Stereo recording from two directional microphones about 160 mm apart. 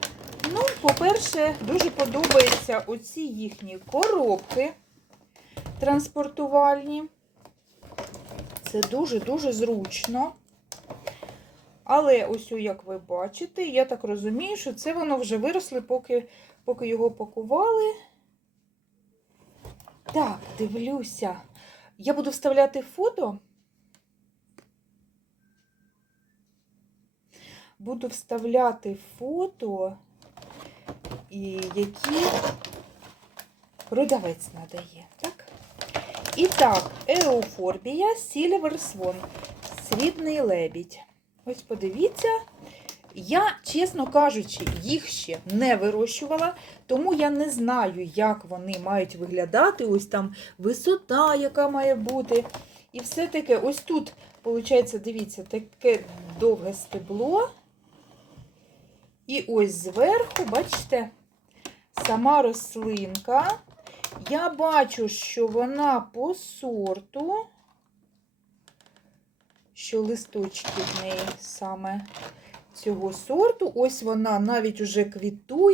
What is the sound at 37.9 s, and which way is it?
Speech, 10° right (ahead or behind).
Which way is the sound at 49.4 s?
30° right (ahead or behind).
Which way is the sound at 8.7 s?
Centre (ahead or behind).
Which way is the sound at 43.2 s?
Centre (ahead or behind).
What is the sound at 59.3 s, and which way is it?
A woman's voice, 15° right (ahead or behind).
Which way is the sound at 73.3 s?
15° right (ahead or behind).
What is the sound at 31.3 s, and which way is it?
Speech, 15° right (ahead or behind).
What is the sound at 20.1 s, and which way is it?
A woman's voice, 15° right (ahead or behind).